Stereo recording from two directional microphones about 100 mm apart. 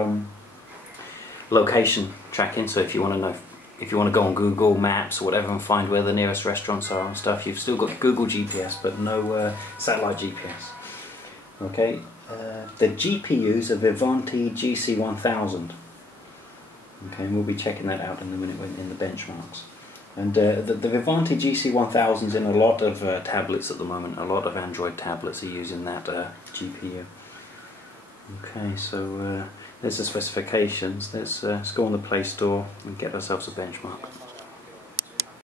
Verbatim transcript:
Um, location tracking, so if you want to know, if you want to go on Google Maps or whatever and find where the nearest restaurants are and stuff, you've still got Google G P S but no uh, satellite G P S. Okay, uh, the G P U's are Vivanti G C one thousand. Okay, and we'll be checking that out in a minute in the benchmarks. And uh, the, the Vivanti G C one thousand is in a lot of uh, tablets at the moment. A lot of Android tablets are using that uh, G P U. Okay, so uh, there's the specifications. Let's, uh, let's go on the Play Store and get ourselves a benchmark.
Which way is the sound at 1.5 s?
30° left (ahead or behind).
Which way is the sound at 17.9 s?
45° left (ahead or behind).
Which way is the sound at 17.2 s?
30° left (ahead or behind).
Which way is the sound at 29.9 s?
20° left (ahead or behind).